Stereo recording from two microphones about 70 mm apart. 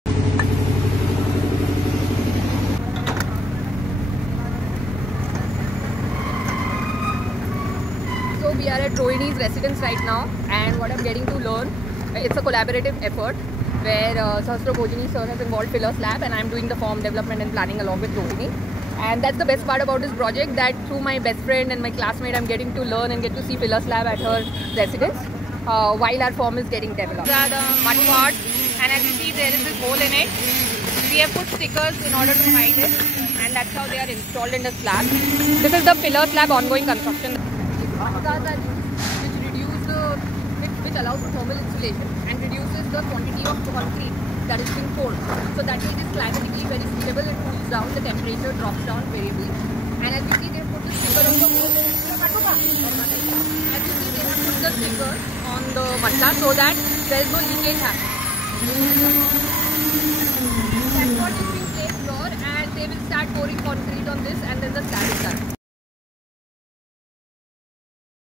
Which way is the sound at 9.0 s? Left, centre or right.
Centre.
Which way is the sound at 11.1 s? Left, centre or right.
Centre.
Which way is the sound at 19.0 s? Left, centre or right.
Centre.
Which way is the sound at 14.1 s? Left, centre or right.
Centre.